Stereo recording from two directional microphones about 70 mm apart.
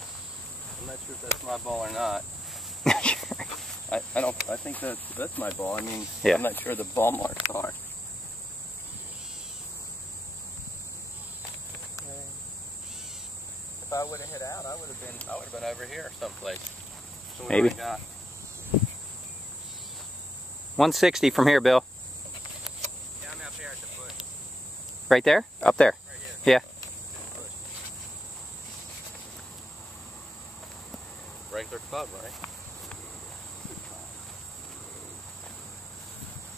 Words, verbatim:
I'm not sure if that's my ball or not. I, I don't. I think that's that's my ball. I mean, yeah. I'm not sure the ball marks are. If I would have hit out, I would have been. I would have been over here someplace. So maybe. one sixty from here, Bill. Yeah, I'm up here at the foot. Right there? Up there? Right here. Yeah. Regular club, right?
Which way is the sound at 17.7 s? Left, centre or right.
Centre.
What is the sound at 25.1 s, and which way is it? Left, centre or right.
Speech, centre.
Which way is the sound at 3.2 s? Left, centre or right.
Centre.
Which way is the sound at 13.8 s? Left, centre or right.
Left.